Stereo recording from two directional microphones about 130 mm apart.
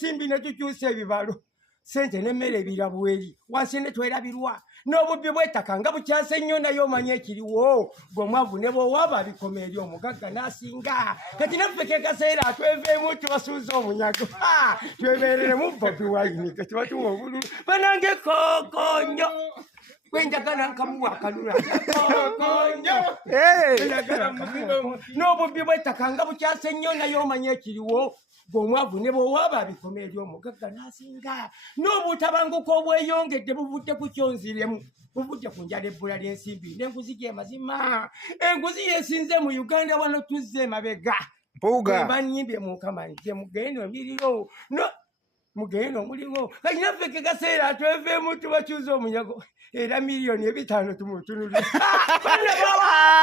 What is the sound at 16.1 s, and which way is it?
Speech, 15° left (ahead or behind).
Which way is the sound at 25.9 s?
25° left (ahead or behind).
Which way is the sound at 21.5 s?
20° right (ahead or behind).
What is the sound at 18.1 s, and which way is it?
Chant, 10° right (ahead or behind).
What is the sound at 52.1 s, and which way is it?
Speech, centre (ahead or behind).